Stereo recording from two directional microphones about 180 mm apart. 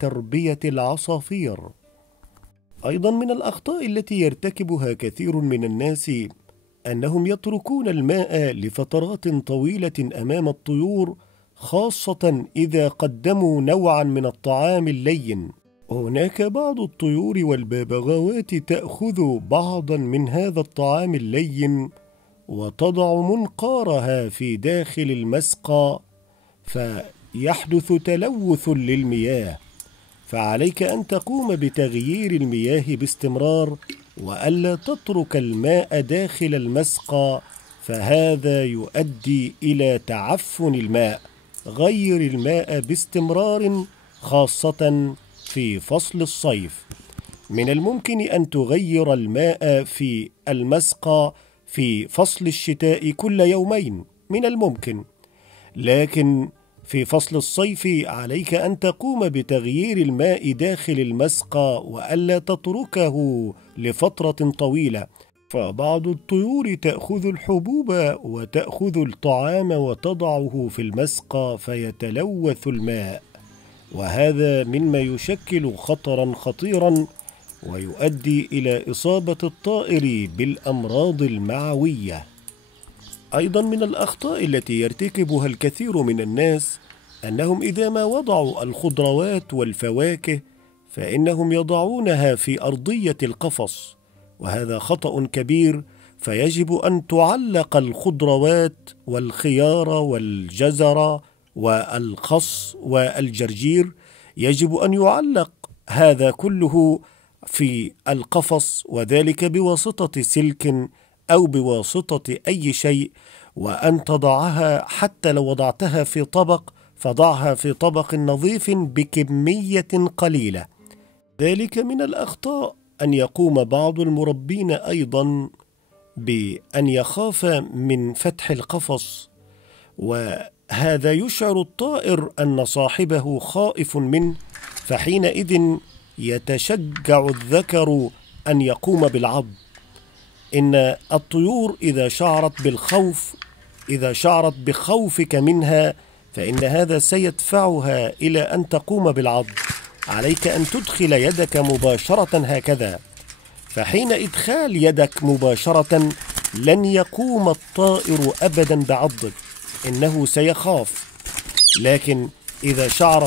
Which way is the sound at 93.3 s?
30° left (ahead or behind).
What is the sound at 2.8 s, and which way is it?
Speech, 35° left (ahead or behind).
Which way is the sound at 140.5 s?
35° left (ahead or behind).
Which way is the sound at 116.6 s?
30° left (ahead or behind).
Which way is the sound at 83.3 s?
35° left (ahead or behind).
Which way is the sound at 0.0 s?
35° left (ahead or behind).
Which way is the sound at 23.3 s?
30° left (ahead or behind).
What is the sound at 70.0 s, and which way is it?
Speech, 30° left (ahead or behind).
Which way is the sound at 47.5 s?
35° left (ahead or behind).